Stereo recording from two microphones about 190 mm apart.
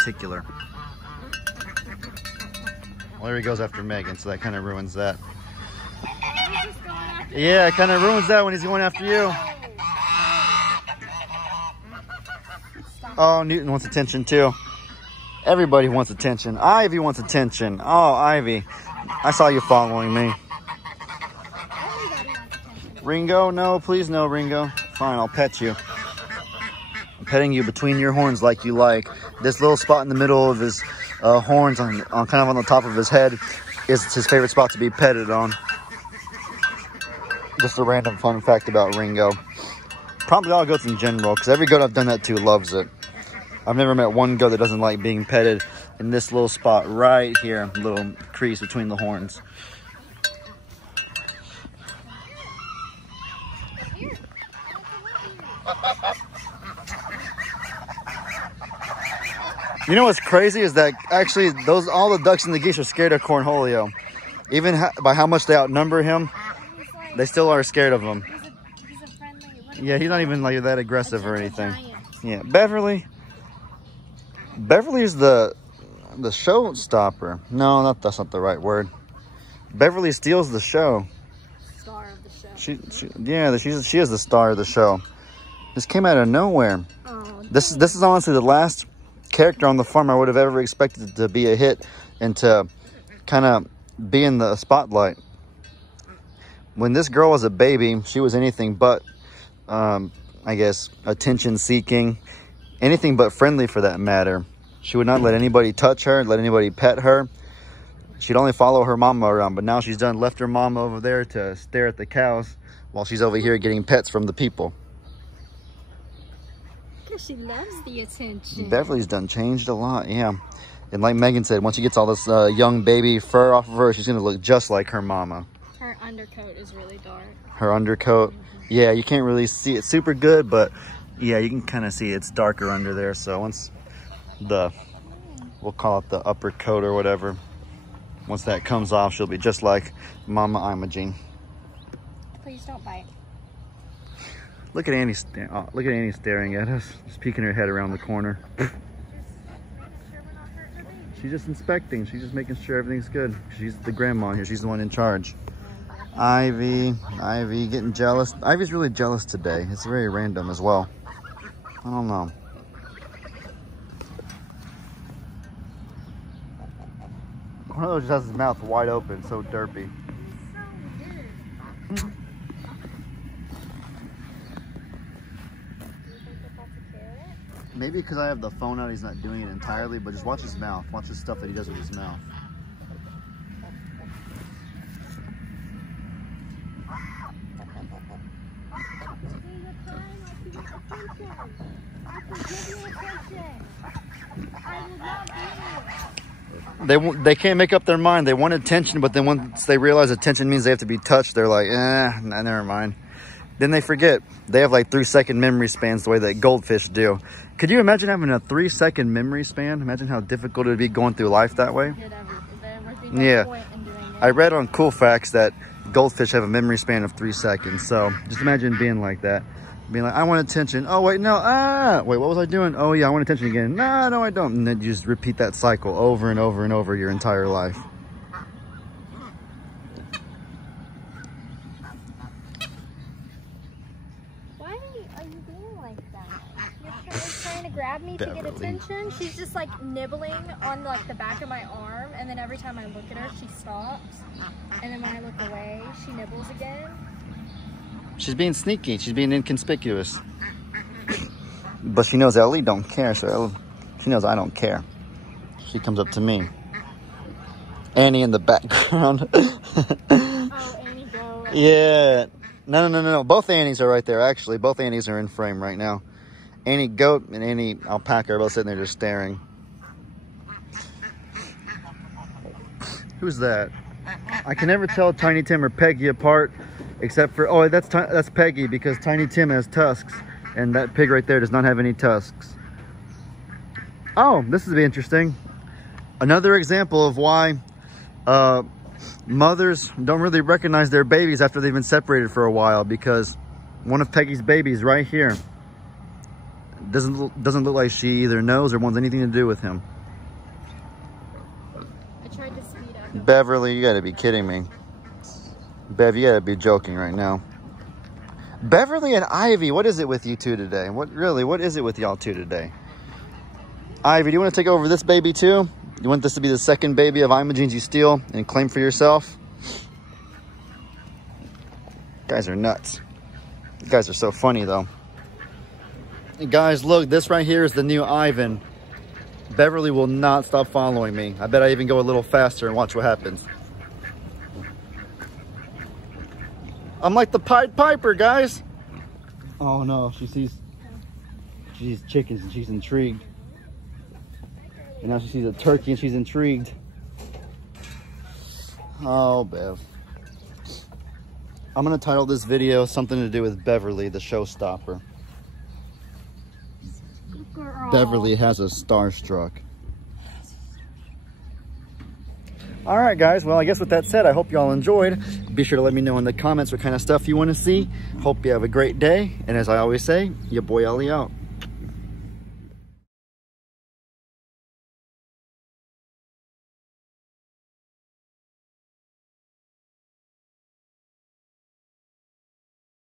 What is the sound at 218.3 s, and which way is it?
Speech, centre (ahead or behind).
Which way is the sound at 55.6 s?
20° right (ahead or behind).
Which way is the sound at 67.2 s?
10° right (ahead or behind).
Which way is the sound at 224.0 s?
15° right (ahead or behind).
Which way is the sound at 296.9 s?
10° right (ahead or behind).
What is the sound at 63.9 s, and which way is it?
Fowl, 45° right (ahead or behind).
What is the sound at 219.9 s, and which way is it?
Speech, 15° right (ahead or behind).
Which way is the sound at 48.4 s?
10° right (ahead or behind).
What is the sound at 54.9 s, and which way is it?
Honk, 50° right (ahead or behind).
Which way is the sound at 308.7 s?
25° right (ahead or behind).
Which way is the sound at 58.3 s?
Centre (ahead or behind).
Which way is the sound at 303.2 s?
25° right (ahead or behind).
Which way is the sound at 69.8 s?
10° right (ahead or behind).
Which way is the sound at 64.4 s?
20° right (ahead or behind).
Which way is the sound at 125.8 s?
25° right (ahead or behind).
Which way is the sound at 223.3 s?
Centre (ahead or behind).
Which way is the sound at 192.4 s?
Centre (ahead or behind).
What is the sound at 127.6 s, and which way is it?
A man's voice, 15° right (ahead or behind).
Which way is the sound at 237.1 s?
Centre (ahead or behind).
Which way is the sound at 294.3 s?
Centre (ahead or behind).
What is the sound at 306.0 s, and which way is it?
Speech, 25° right (ahead or behind).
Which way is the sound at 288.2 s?
10° right (ahead or behind).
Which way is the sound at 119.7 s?
20° right (ahead or behind).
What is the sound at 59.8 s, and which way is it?
Speech, 10° right (ahead or behind).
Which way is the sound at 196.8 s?
5° right (ahead or behind).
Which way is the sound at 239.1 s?
Centre (ahead or behind).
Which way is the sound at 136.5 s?
5° right (ahead or behind).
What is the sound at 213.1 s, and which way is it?
Speech, 10° right (ahead or behind).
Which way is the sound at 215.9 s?
15° right (ahead or behind).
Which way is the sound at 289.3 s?
15° right (ahead or behind).